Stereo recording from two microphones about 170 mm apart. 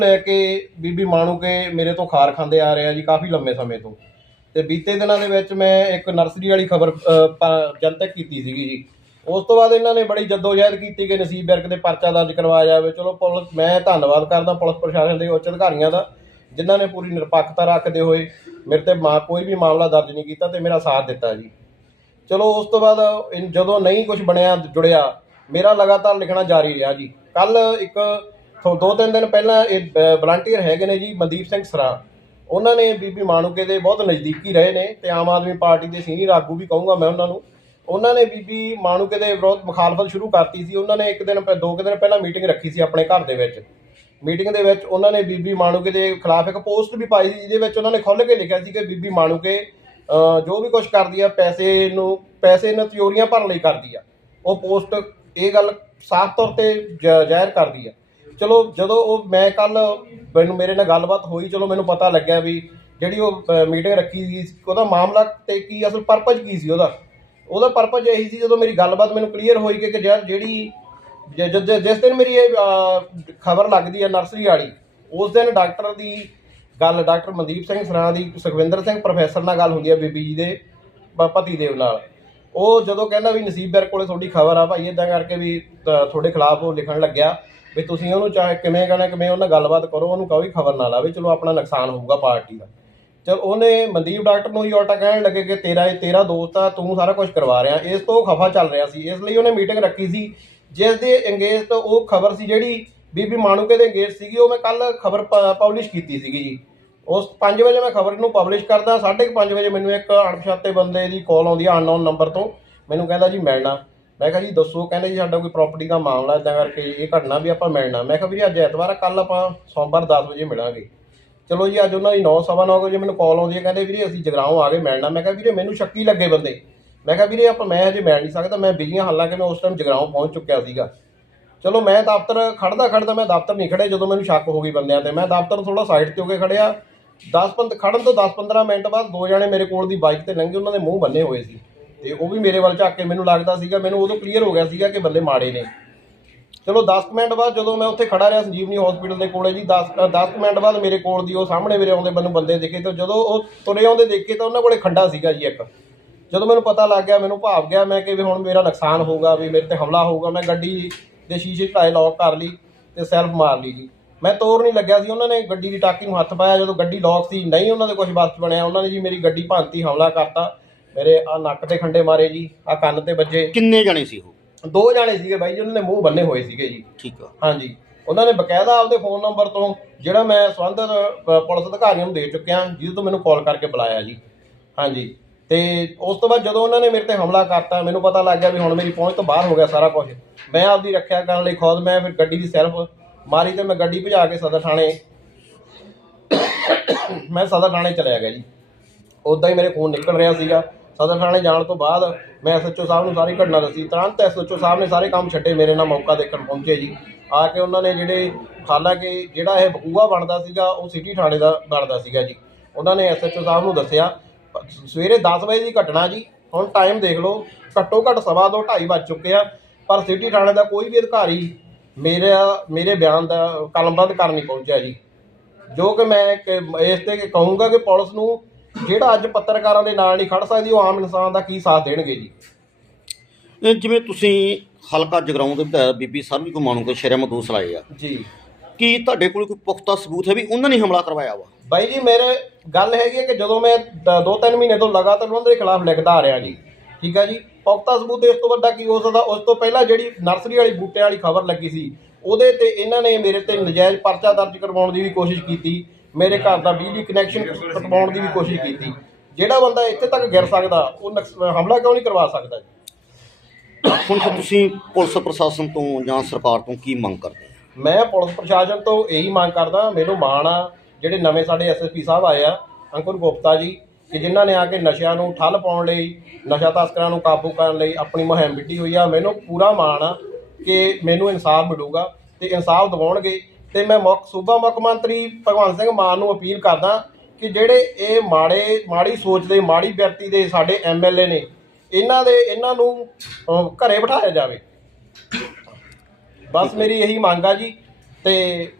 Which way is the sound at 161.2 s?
15° right (ahead or behind).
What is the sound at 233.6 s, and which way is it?
Speech, 5° left (ahead or behind).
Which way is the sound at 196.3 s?
15° right (ahead or behind).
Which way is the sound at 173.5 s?
5° left (ahead or behind).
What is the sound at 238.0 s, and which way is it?
A man's voice, 20° right (ahead or behind).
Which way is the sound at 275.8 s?
15° right (ahead or behind).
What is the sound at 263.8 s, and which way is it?
Cough, 15° right (ahead or behind).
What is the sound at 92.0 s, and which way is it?
Speech, 15° right (ahead or behind).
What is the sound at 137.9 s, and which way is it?
A man's voice, 15° right (ahead or behind).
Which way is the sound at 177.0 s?
5° left (ahead or behind).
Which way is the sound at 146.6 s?
15° right (ahead or behind).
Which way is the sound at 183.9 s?
15° right (ahead or behind).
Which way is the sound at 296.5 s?
15° right (ahead or behind).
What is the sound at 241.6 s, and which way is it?
A man's voice, 15° right (ahead or behind).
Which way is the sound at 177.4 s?
15° right (ahead or behind).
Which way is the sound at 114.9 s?
20° right (ahead or behind).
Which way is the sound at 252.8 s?
15° right (ahead or behind).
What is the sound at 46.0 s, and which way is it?
Speech, 20° right (ahead or behind).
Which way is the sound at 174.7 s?
15° right (ahead or behind).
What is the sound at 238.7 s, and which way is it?
Speech, centre (ahead or behind).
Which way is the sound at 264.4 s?
Centre (ahead or behind).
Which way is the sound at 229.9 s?
20° right (ahead or behind).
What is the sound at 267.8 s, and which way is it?
A man's voice, 15° right (ahead or behind).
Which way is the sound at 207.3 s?
20° right (ahead or behind).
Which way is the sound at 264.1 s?
15° right (ahead or behind).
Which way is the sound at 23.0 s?
20° right (ahead or behind).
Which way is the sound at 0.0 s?
20° right (ahead or behind).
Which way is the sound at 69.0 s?
20° right (ahead or behind).